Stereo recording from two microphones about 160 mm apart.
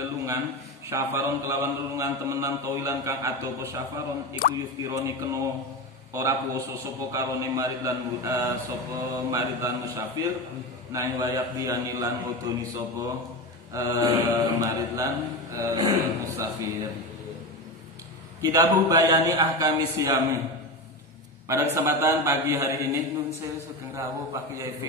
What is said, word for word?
lelungan syafaron kelawan lelungan temenan toilan kang ado apa syafaron iku yuftironi kena ora puasa sapa karone marid lan uh, sapa marid lan musafir nang wayak diani lan ngudoni sapa uh, marid lan uh, musafir. Kitabu bayani ahkami siyami. Pada kesempatan pagi hari ini nun saya sedang rawuh Pak Kiai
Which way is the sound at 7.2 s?
20° right (ahead or behind).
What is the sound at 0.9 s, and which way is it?
Mantra, 20° right (ahead or behind).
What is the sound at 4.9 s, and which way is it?
Mantra, 20° right (ahead or behind).